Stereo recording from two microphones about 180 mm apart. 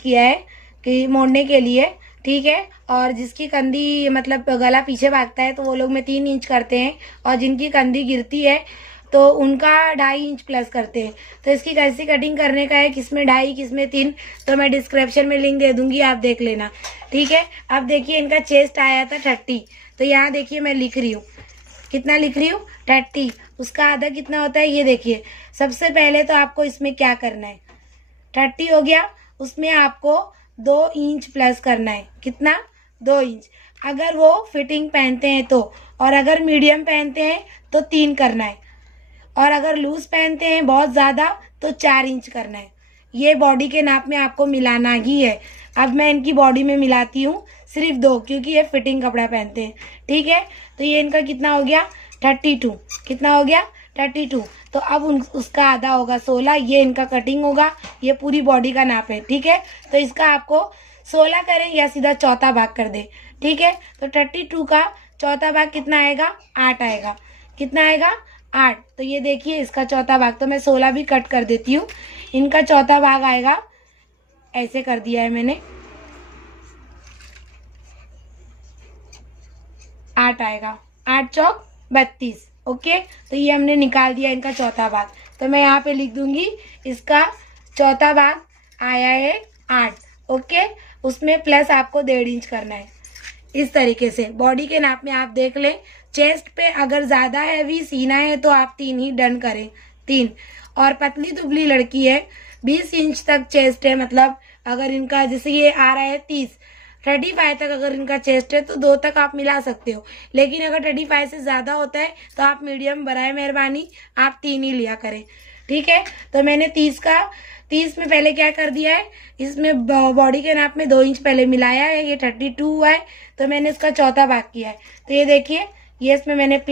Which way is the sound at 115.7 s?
45° right (ahead or behind).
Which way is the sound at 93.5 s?
60° right (ahead or behind).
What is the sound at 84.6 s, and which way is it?
A woman's voice, 40° right (ahead or behind).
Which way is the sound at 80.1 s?
35° right (ahead or behind).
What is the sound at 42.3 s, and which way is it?
Speech, 50° right (ahead or behind).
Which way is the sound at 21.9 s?
55° right (ahead or behind).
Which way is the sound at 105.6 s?
55° right (ahead or behind).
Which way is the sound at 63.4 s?
40° right (ahead or behind).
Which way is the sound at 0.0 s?
45° right (ahead or behind).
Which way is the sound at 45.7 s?
40° right (ahead or behind).